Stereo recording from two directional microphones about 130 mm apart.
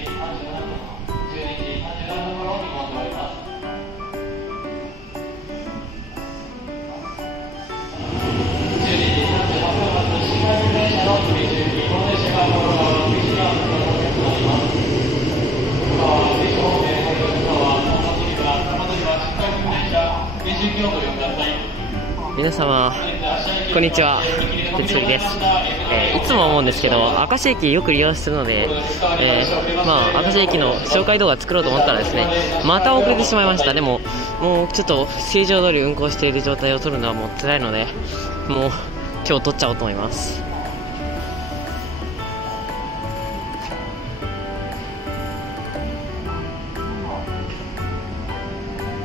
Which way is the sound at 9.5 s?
Centre (ahead or behind).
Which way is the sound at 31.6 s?
30° right (ahead or behind).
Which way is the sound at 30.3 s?
60° right (ahead or behind).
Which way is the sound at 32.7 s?
50° right (ahead or behind).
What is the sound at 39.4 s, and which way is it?
Speech, 70° right (ahead or behind).